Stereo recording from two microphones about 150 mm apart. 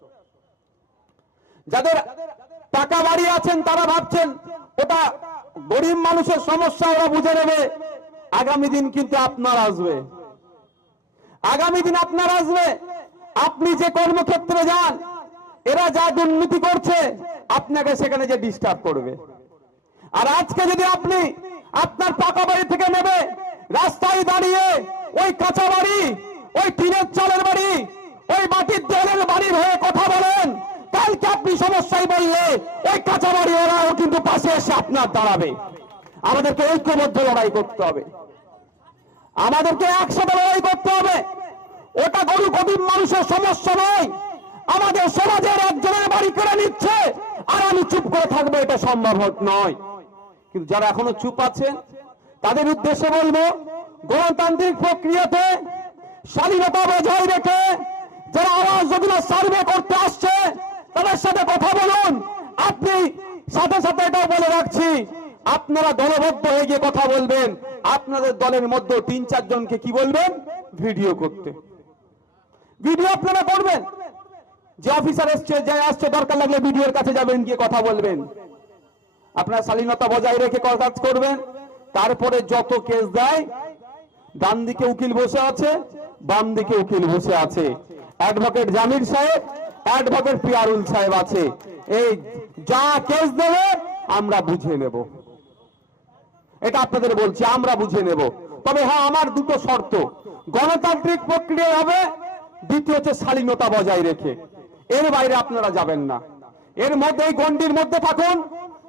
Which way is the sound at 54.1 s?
30° right (ahead or behind).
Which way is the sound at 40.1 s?
35° right (ahead or behind).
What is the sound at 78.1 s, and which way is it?
A man's voice, 20° right (ahead or behind).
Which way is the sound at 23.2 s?
15° right (ahead or behind).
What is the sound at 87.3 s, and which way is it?
A man's voice, 35° right (ahead or behind).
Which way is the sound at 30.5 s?
15° right (ahead or behind).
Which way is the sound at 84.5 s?
15° right (ahead or behind).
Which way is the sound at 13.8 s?
25° right (ahead or behind).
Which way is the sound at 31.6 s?
30° right (ahead or behind).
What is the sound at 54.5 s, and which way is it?
A man's voice, 15° right (ahead or behind).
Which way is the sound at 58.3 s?
30° right (ahead or behind).